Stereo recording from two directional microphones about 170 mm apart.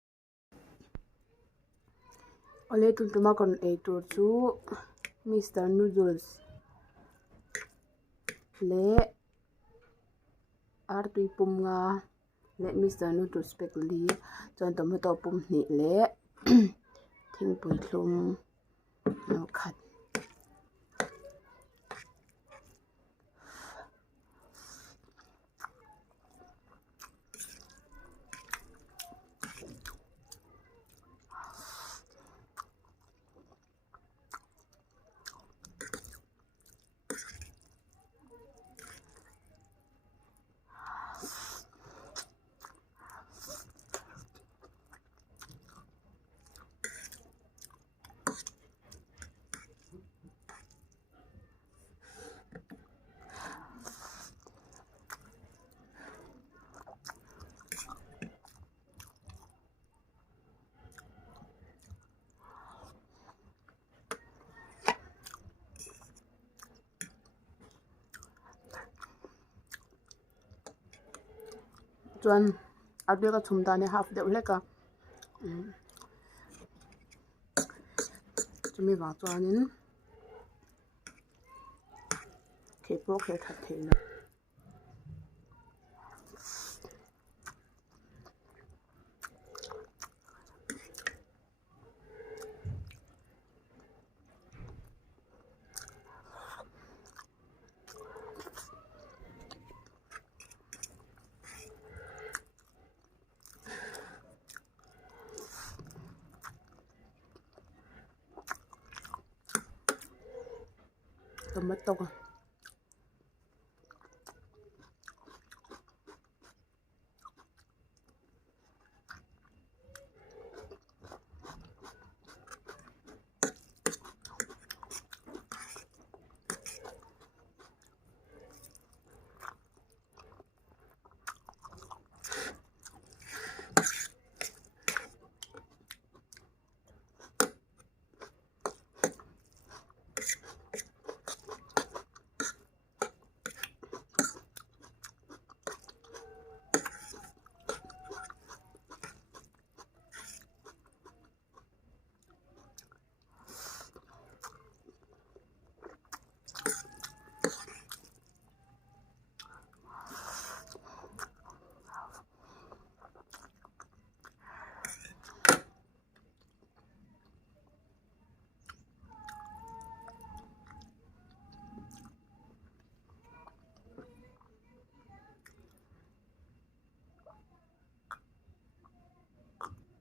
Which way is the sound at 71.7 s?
15° left (ahead or behind).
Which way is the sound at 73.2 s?
15° left (ahead or behind).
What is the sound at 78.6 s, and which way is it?
Speech, 10° left (ahead or behind).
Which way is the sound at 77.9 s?
5° right (ahead or behind).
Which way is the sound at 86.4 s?
10° left (ahead or behind).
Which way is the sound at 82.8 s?
15° left (ahead or behind).